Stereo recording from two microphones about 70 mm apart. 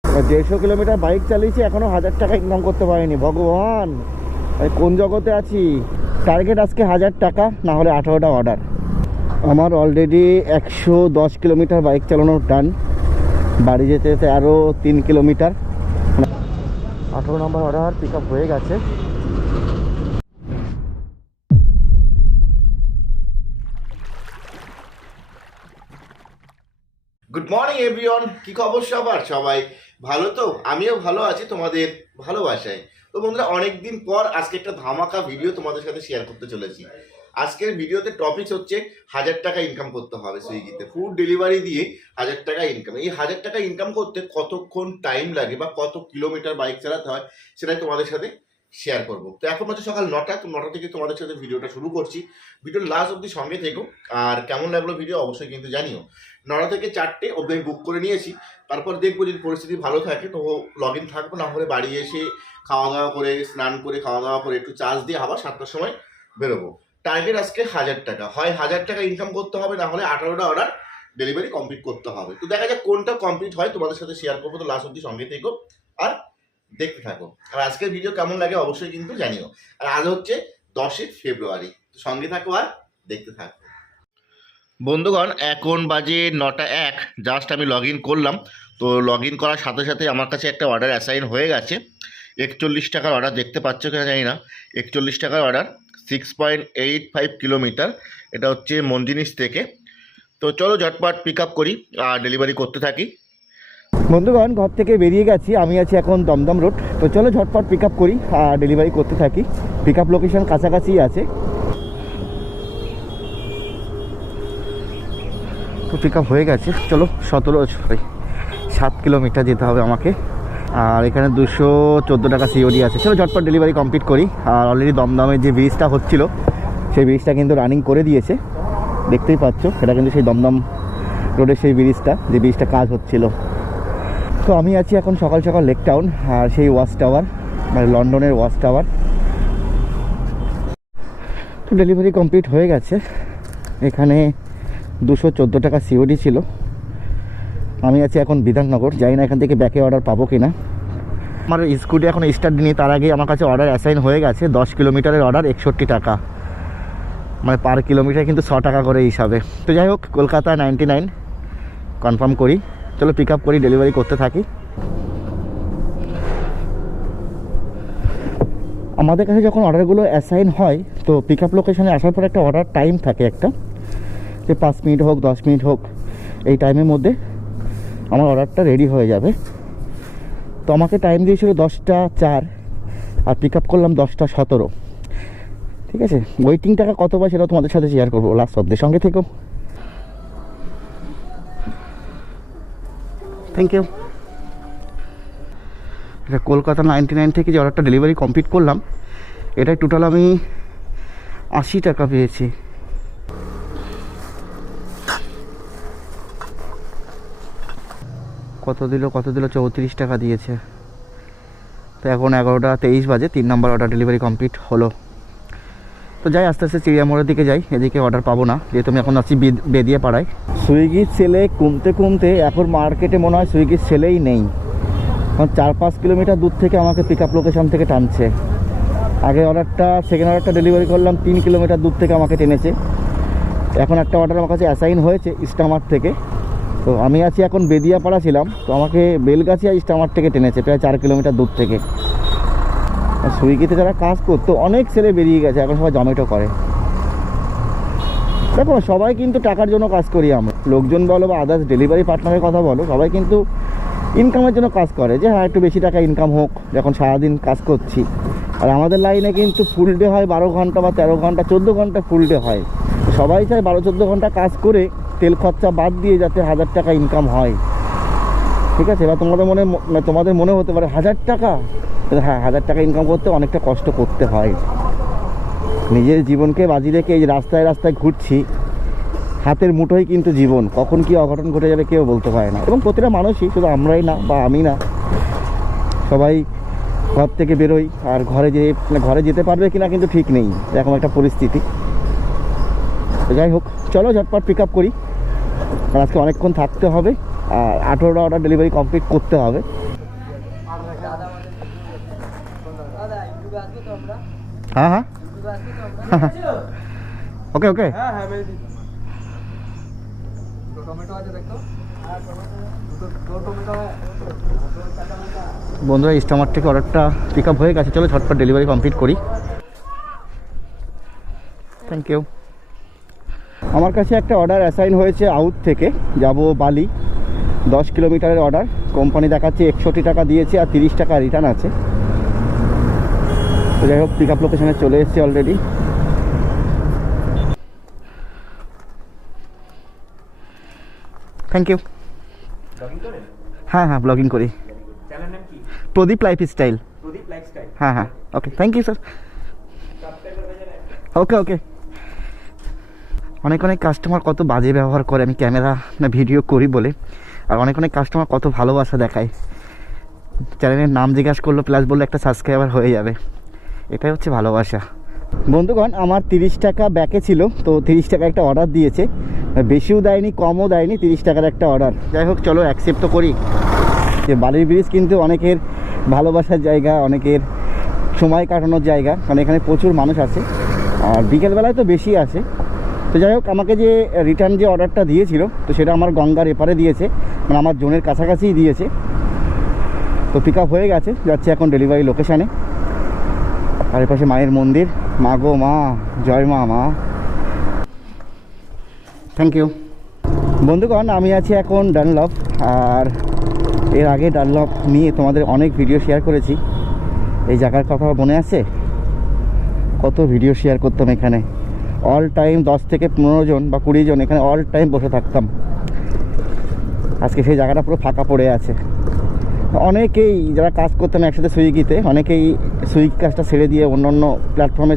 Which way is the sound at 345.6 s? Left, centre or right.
Right.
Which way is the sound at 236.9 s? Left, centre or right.
Right.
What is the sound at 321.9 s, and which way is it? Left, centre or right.
Speech, right.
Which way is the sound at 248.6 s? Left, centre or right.
Right.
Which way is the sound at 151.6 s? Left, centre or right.
Right.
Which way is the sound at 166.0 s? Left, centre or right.
Right.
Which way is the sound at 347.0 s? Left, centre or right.
Right.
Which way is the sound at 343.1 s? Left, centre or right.
Right.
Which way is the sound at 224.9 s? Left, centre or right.
Right.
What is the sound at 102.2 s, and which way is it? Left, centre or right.
Speech, left.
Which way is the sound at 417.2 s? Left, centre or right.
Right.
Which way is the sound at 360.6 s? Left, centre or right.
Right.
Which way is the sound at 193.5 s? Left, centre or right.
Right.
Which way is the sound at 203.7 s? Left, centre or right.
Centre.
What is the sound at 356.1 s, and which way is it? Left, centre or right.
Speech, right.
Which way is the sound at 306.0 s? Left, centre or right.
Right.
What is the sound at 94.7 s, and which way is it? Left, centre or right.
Speech, centre.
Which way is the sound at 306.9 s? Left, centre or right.
Right.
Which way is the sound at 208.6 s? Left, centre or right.
Right.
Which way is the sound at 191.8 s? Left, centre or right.
Right.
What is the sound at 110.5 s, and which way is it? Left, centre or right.
Speech, right.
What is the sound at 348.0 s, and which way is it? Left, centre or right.
Speech, right.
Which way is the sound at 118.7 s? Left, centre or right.
Right.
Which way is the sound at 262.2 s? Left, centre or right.
Right.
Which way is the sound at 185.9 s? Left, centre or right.
Right.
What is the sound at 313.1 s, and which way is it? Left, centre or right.
Speech, right.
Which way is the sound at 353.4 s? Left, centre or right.
Centre.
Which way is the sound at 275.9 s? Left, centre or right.
Right.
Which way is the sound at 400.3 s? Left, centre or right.
Right.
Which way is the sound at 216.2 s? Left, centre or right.
Right.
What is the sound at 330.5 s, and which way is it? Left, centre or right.
Vehicle, right.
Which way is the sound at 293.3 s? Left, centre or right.
Right.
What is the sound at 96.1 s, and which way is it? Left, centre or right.
Speech, centre.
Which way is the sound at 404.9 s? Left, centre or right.
Right.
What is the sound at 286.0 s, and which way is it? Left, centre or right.
Speech, right.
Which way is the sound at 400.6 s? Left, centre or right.
Right.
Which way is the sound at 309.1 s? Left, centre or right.
Right.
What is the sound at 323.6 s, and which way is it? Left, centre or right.
Speech, right.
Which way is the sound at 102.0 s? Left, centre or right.
Centre.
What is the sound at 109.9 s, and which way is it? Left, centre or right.
Speech, right.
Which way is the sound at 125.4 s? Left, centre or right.
Right.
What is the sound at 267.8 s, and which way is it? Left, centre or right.
Vehicle, right.